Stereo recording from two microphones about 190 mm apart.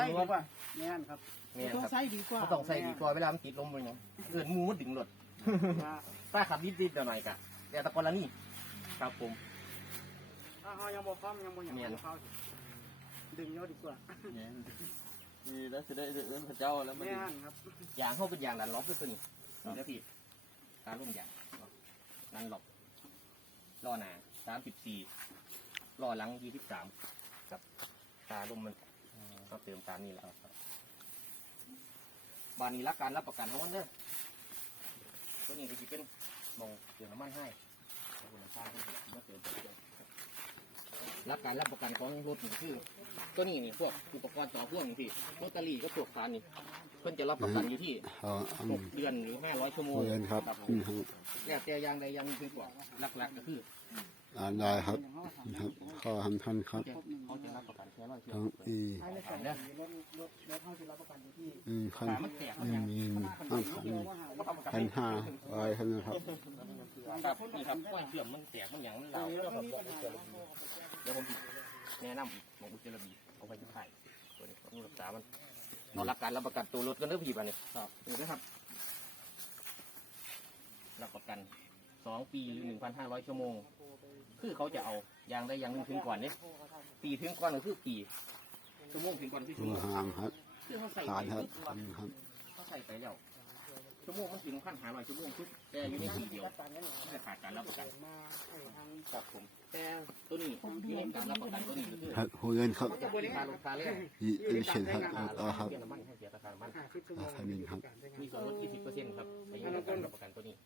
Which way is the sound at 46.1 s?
30° left (ahead or behind).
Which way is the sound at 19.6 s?
5° left (ahead or behind).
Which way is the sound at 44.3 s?
50° left (ahead or behind).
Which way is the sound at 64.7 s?
5° left (ahead or behind).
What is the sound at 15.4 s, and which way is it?
Speech, 20° left (ahead or behind).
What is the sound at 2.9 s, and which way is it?
Speech, 15° right (ahead or behind).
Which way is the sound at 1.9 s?
40° left (ahead or behind).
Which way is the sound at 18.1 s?
15° right (ahead or behind).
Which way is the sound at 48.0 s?
5° right (ahead or behind).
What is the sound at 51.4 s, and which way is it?
Speech, 50° left (ahead or behind).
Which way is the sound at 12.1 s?
Centre (ahead or behind).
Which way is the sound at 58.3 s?
10° left (ahead or behind).